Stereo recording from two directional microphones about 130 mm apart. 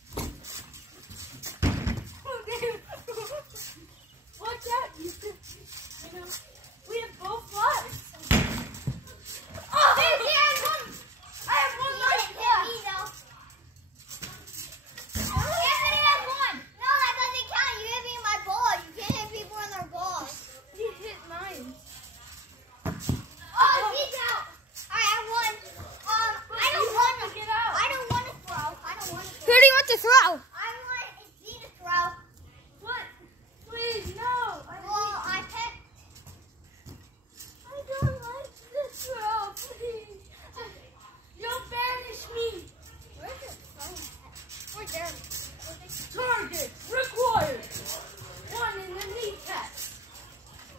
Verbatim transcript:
Watch out, you, you know, we have both lives. Oh, there's the end one. I have one life. Yeah. Me, though. Anthony has one. No, that doesn't count. You hit me in my ball. You can't hit people in their balls. You hit mine. Oh, he's out. I have one. Um, I don't want to get out. I don't want to throw. I don't want to throw. Who do you want to throw? I want Z to throw. What? Please, no. I well, I picked. I don't like to throw, please. You'll banish me. Where's your phone at? Where's there? Target required. One in the kneecap.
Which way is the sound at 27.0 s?
5° right (ahead or behind).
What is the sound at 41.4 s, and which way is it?
Child singing, 20° right (ahead or behind).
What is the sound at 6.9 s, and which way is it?
Slam, 15° right (ahead or behind).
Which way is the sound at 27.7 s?
5° right (ahead or behind).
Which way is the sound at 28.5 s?
20° right (ahead or behind).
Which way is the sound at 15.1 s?
20° right (ahead or behind).